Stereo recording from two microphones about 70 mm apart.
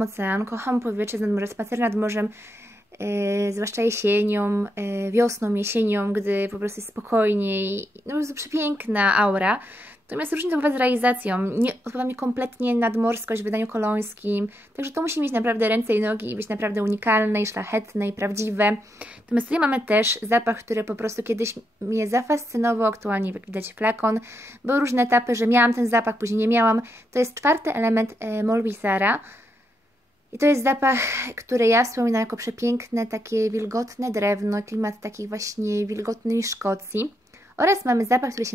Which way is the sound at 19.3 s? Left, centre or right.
Centre.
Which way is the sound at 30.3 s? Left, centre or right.
Right.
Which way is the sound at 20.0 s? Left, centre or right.
Right.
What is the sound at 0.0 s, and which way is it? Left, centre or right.
A woman's voice, right.